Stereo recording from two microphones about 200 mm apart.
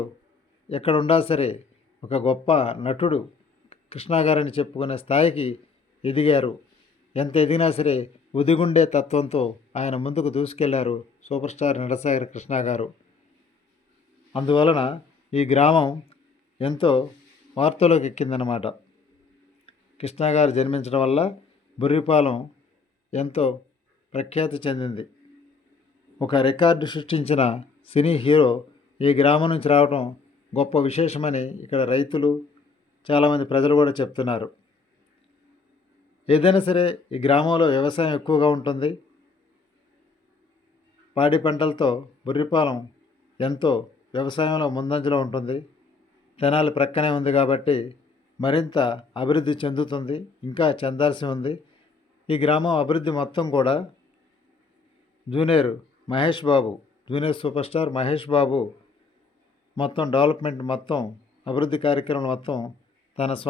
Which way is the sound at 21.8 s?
30° left (ahead or behind).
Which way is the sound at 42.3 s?
25° left (ahead or behind).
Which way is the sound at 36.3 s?
25° left (ahead or behind).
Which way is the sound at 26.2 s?
25° left (ahead or behind).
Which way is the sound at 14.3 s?
25° left (ahead or behind).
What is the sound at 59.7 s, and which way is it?
A man's voice, 25° left (ahead or behind).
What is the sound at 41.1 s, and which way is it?
Speech, 25° left (ahead or behind).